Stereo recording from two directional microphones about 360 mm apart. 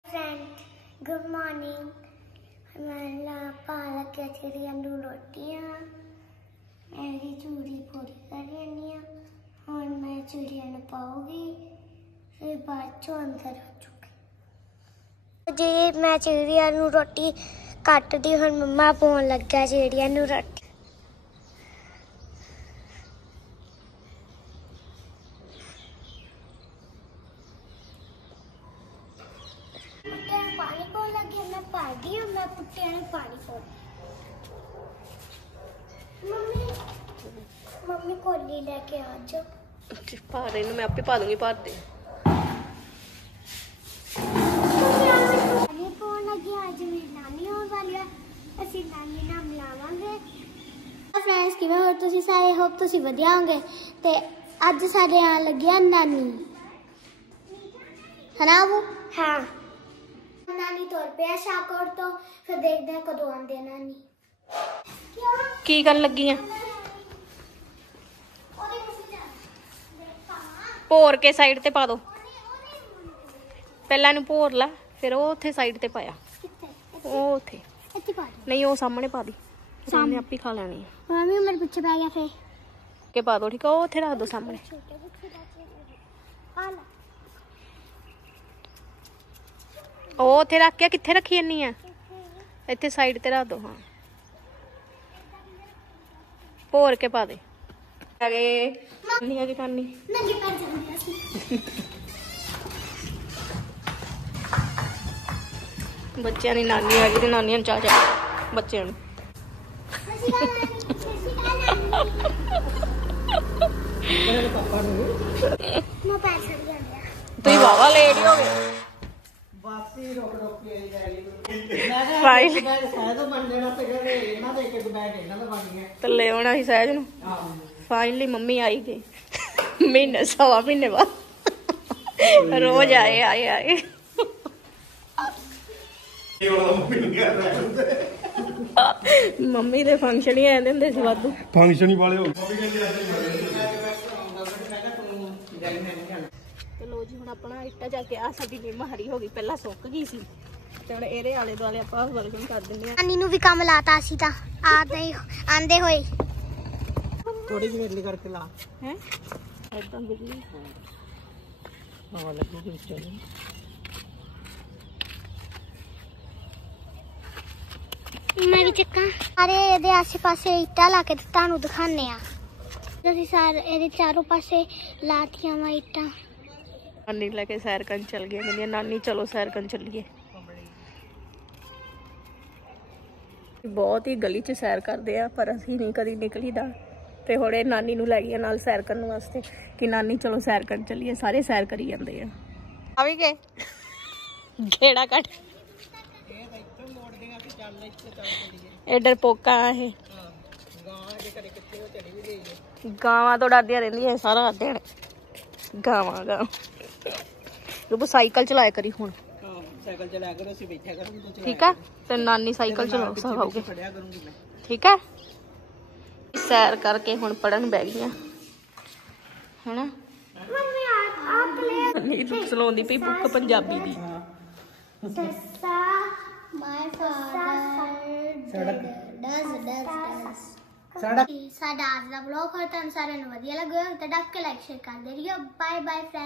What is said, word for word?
Friend, good morning. हमारा पालक के चेरी अंडू रोटियां मेरी चूड़ी पूरी करनी और मैं चूड़ियां न पाऊंगी फिर बाद चो अंदर आ चुके जी। मैं चिड़िया नू रोटी कट दी हुण मम्मा पाउण लग्या चिड़िया नू रोटी। पानी पाउण लगी मैं पा गई हूं। मैं पुट्टिया नू पानी पाउण मम्मी मम्मी कोली लेके आ जाओ। पा रही हूं मैं आपे पा दूंगी भर दे। पानी पाउण लगी आज मेरी नानी आउण वाली है ਅਸੀਂ ਨਾਨੀ ਨਾਲ ਮਿਲਾਵਾਂਗੇ। फ्रेंड्स किवें हो तुसीं सारे? होप तुसीं वधिया होंगे। ते अज साडे आण लगी नानी है ना वो? हाँ नानी तौर पे शाहकोट तो फिर देखते हैं कदों आंदे नानी। की कर लगी है? भोर के साइड ते पा दो पहला नु भोर ला फिर वो उथे साइड ते पाया वो उथे नहीं वो सामने पा दी सामने आप ही खा लेनी है। मम्मी मेरे पीछे पै गया फिर के पा दो ठीक है वो उथे रख दो सामने। ओ उथे रख के किथे रखी जन्नी है? इत्थे साइड ते रख दो। हाँ भोर के पा दे आगे नहीं आगे करनी नंगे पैर चलनी सी। बच्चों की नानी आ गई नानिया चाह चाह बच्चों तुम वावा लेट हो गए। तले होना ही सहज नूं फाइनली मम्मी आई गई महीने सवा महीने बाद रोज आए आए आए मम्मी दे फंक्शन ही आंदे हुंदे सी वाधू फंक्शन ही वाले हो। लो जी हुण अपना इट्टा जाके आ साडी निम्म हरी हो गई पहला सुक गई सी ते हुण एरे आले दुआले आपां वलगम कर दिंदे आ। नानी नू भी काम लाता सी तां आंदे आंदे होए थोड़ी जी वेली करके ला हैं एकदम बिजली हवा लगेगी चलो। मैं भी चक्का अरे ये आसे पासे इट्टा ला के तुहानू दिखाने आ। ਅਸੀਂ सारे ये चारों पासे लातियां वा इट्टा। नानी लेके सैर करन चल गए कहंदी नानी चलो सैर करन चलिए। बहुत ही गली च सैर करते हैं पर असीं नहीं कदी निकली दा ते हुण नानी नू लै गई नाल सैर करन वास्ते कि नानी चलो सैर करन चलिए। सारे सैर करी जांदे आ आवी के घेड़ा कट ए डरपोका है गावां तो डरदियां रहिंदियां सारा दिन गावां गावां रूप साइकिल चलाया करी हुण साइकिल चलाया करो ਅਸੀਂ बैठा करूंगी ठीक है ते नानी साइकिल चलाओ सिखाओगे ठीक है। सैर करके हुण पढ़न बैठ गईयां है ना मम्मी आप ले बुक चलाउंदी पई बुक पंजाबी दी। ससा माय फादर सड़क डज डज सड़क साडा आज दा ब्लॉग खत्म। सारे नूं वधिया लगे तो डक के लाइक शेयर कर दे रहियो। Bye bye friends.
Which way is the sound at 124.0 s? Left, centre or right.
Centre.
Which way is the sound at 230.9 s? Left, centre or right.
Centre.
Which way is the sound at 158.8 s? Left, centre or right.
Centre.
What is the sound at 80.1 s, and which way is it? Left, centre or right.
A woman's voice, centre.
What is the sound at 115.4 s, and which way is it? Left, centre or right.
Vehicle, centre.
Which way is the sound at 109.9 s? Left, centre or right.
Centre.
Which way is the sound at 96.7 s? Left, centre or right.
Centre.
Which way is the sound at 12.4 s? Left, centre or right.
Centre.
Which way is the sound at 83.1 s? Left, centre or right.
Centre.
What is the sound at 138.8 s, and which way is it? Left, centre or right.
A woman's voice, centre.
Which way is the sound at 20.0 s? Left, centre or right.
Centre.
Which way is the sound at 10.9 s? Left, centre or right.
Centre.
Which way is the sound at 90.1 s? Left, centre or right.
Centre.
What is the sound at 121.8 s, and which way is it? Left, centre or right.
A woman's voice, centre.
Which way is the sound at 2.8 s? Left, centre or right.
Centre.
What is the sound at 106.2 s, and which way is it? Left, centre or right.
Speech, centre.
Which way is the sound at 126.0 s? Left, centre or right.
Centre.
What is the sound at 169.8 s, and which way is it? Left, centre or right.
A woman's voice, centre.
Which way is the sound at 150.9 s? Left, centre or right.
Centre.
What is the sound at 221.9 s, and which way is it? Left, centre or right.
A woman's voice, centre.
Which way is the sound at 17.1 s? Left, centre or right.
Left.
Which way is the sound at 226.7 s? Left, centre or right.
Centre.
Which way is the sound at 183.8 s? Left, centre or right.
Centre.